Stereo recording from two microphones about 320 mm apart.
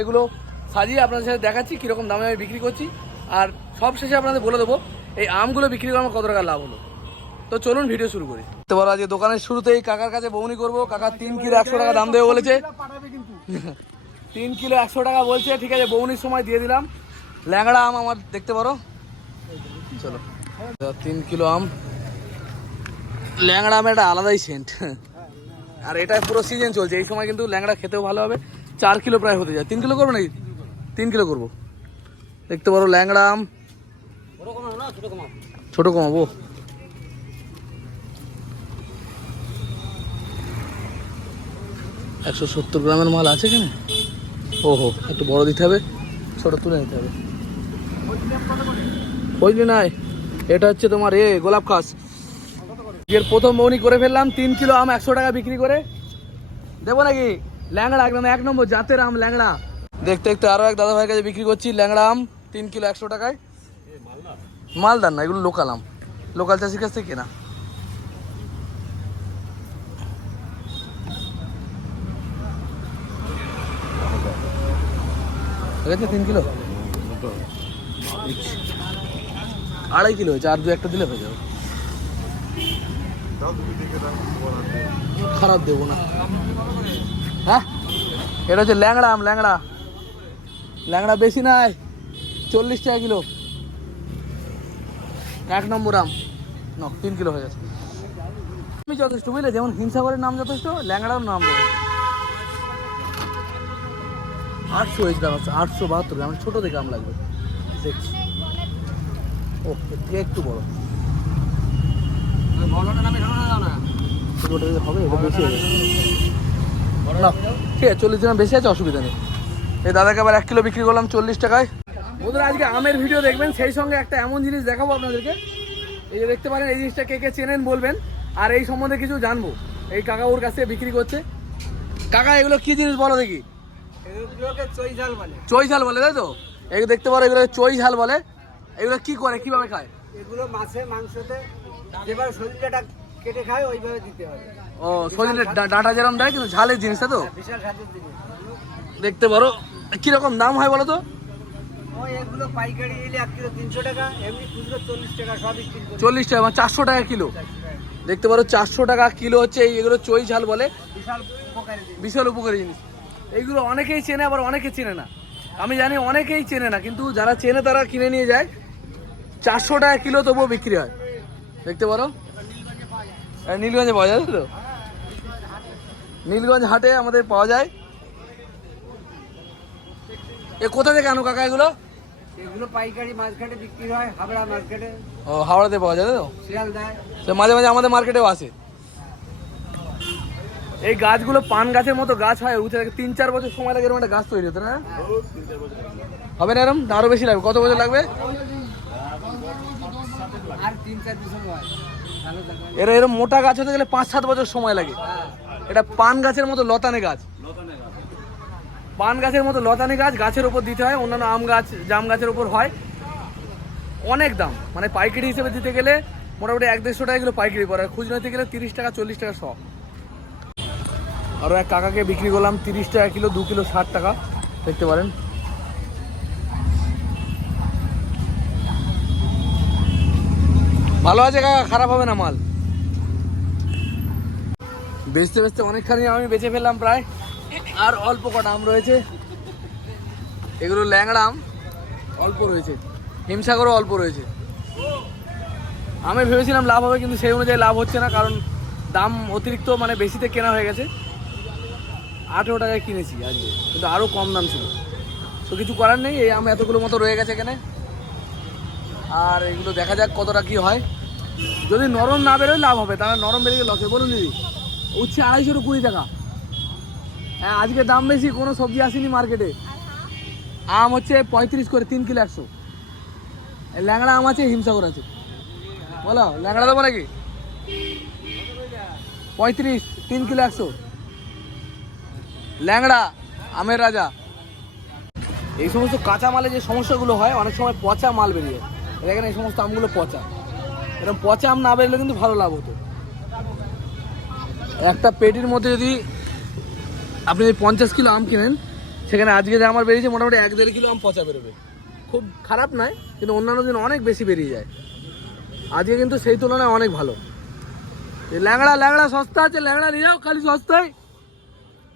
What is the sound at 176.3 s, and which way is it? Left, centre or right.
A man's voice, centre.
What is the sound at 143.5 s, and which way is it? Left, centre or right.
A man's voice, centre.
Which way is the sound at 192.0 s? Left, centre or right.
Centre.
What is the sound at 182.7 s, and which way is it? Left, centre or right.
Speech, right.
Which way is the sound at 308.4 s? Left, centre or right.
Centre.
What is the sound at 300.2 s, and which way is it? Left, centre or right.
A man's voice, centre.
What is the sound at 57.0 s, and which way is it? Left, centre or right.
A man's voice, centre.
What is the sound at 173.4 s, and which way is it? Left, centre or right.
Speech, centre.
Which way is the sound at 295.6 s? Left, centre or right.
Centre.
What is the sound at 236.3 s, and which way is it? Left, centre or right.
A man's voice, centre.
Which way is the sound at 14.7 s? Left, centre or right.
Centre.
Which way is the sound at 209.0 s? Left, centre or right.
Centre.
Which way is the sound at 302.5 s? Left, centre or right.
Centre.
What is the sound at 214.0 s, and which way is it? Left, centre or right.
A man's voice, centre.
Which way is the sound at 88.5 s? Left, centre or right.
Centre.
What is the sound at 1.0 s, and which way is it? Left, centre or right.
A man's voice, centre.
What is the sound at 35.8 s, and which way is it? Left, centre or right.
Speech, centre.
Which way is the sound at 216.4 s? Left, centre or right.
Centre.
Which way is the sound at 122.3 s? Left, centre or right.
Centre.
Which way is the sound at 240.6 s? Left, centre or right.
Centre.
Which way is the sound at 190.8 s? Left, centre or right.
Centre.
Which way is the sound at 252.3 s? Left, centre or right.
Centre.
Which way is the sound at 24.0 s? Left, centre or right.
Centre.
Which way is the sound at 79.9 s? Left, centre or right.
Centre.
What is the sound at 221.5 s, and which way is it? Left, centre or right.
A man's voice, centre.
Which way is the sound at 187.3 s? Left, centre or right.
Centre.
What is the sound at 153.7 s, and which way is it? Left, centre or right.
Speech, right.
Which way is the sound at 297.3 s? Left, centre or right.
Centre.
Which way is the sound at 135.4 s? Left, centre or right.
Centre.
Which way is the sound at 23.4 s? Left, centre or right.
Centre.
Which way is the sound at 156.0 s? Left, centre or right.
Centre.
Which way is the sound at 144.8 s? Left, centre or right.
Centre.